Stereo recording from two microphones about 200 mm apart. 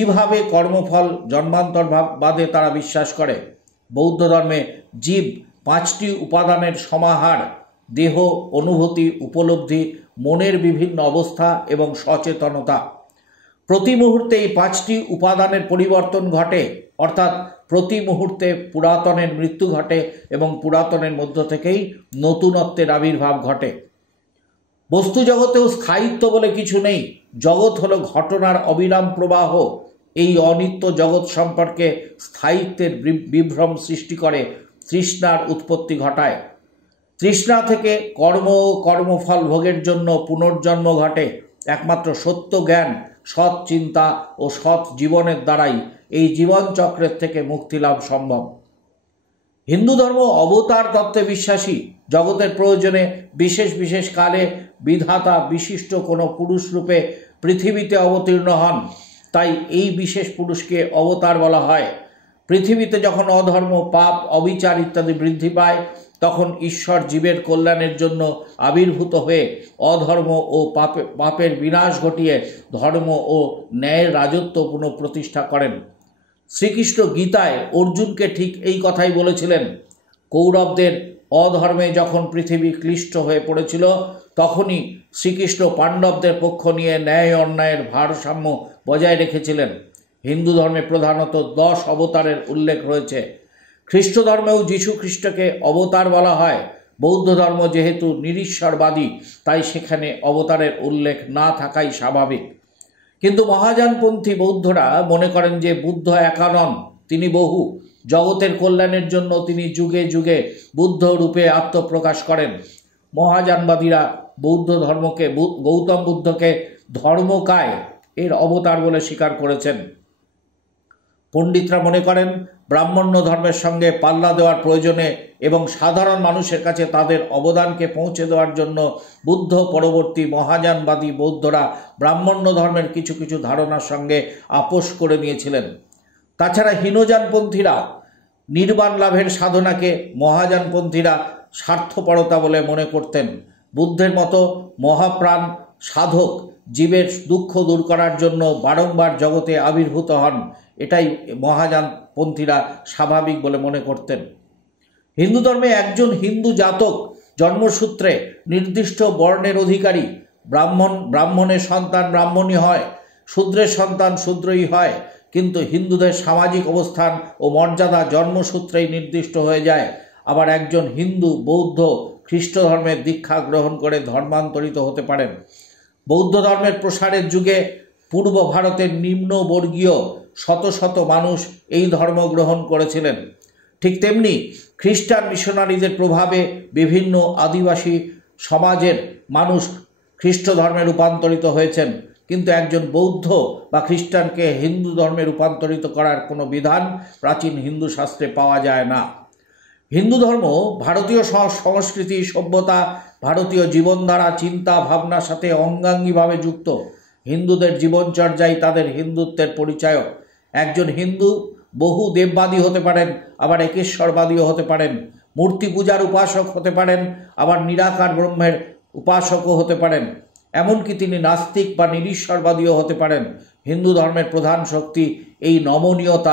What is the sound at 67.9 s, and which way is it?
A man's voice, 50° left (ahead or behind).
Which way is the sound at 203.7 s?
45° left (ahead or behind).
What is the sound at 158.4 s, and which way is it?
A man's voice, 50° left (ahead or behind).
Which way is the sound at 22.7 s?
45° left (ahead or behind).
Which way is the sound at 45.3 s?
45° left (ahead or behind).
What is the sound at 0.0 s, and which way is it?
Speech, 45° left (ahead or behind).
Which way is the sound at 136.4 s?
50° left (ahead or behind).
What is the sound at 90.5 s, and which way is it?
A man's voice, 45° left (ahead or behind).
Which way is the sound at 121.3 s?
50° left (ahead or behind).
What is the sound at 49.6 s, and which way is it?
A man's voice, 45° left (ahead or behind).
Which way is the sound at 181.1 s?
45° left (ahead or behind).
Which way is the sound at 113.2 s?
45° left (ahead or behind).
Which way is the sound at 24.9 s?
45° left (ahead or behind).